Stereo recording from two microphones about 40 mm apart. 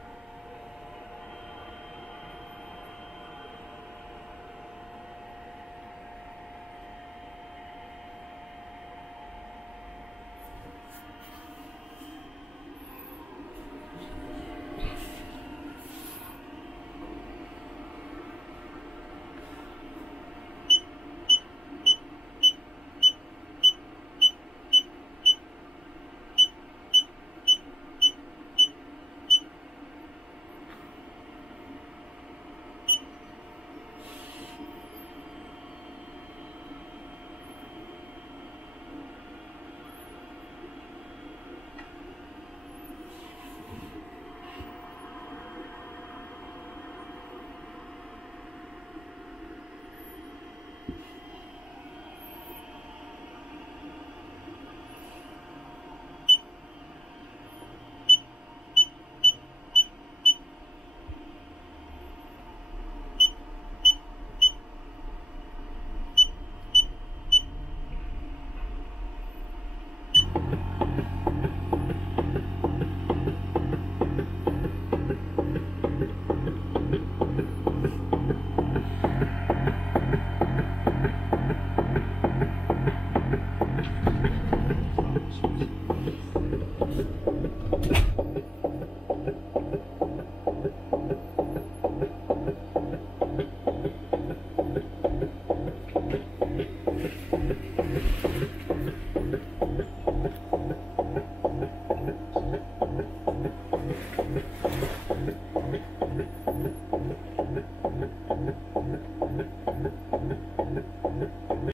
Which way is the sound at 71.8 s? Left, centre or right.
Centre.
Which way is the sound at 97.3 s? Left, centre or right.
Centre.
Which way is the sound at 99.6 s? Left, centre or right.
Centre.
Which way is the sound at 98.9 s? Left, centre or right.
Centre.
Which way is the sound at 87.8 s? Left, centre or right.
Left.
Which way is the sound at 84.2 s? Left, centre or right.
Centre.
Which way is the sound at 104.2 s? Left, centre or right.
Left.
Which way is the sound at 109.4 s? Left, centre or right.
Left.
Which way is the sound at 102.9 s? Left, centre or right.
Left.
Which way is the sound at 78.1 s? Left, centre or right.
Left.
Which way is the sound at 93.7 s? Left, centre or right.
Centre.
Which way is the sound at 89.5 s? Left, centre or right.
Centre.